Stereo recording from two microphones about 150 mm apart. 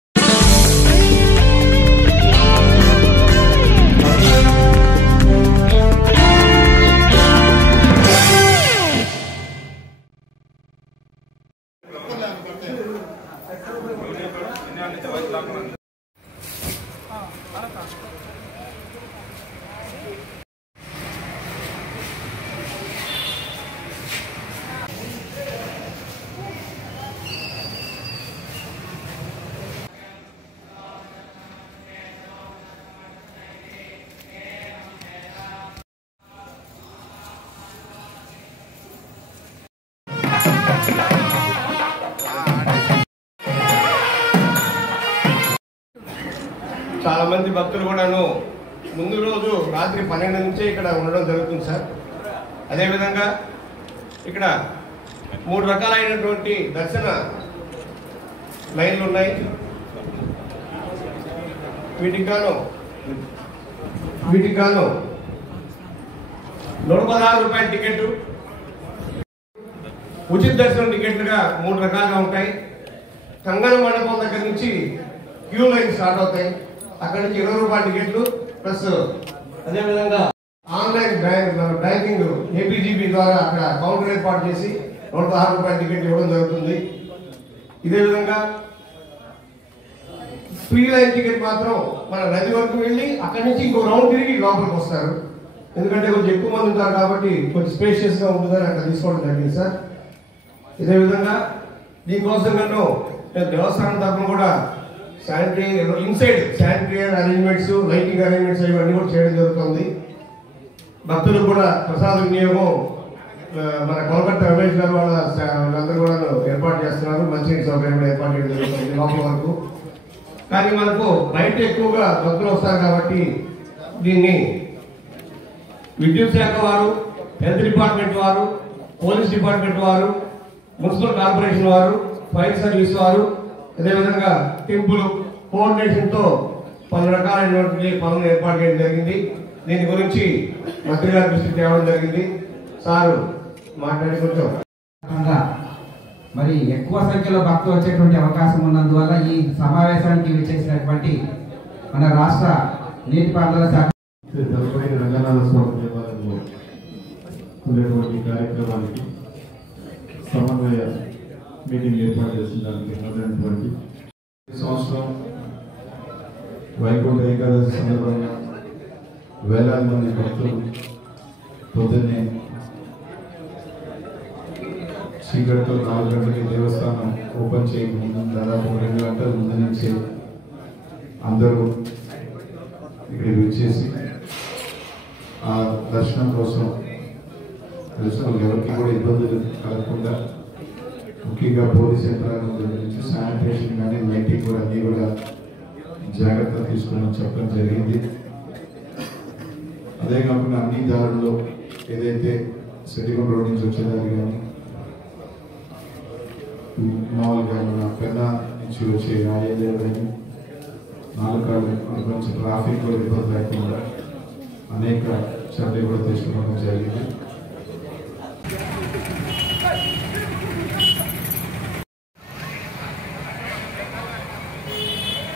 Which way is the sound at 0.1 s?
15° left (ahead or behind).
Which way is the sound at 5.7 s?
15° left (ahead or behind).